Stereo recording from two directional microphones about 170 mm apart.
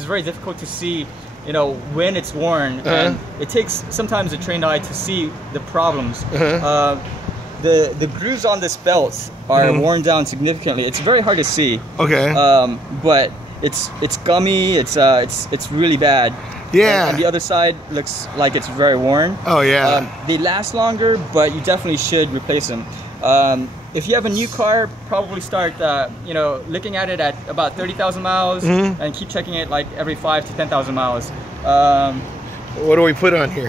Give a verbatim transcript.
It's very difficult to see, you know, when it's worn, uh-huh. and it takes sometimes a trained eye to see the problems. Uh-huh. uh, the the grooves on this belt are mm-hmm. worn down significantly. It's very hard to see. Okay. Um, but it's it's gummy. It's uh it's it's really bad. Yeah. And, and the other side looks like it's very worn. Oh yeah. Um, they last longer, but you definitely should replace them. Um, if you have a new car, probably start, uh, you know, looking at it at about thirty thousand miles, mm-hmm. and keep checking it like every five to ten thousand miles. Um, what do we put on here?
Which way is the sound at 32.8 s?
10° left (ahead or behind).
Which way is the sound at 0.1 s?
10° right (ahead or behind).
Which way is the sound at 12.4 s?
25° right (ahead or behind).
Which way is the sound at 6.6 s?
15° right (ahead or behind).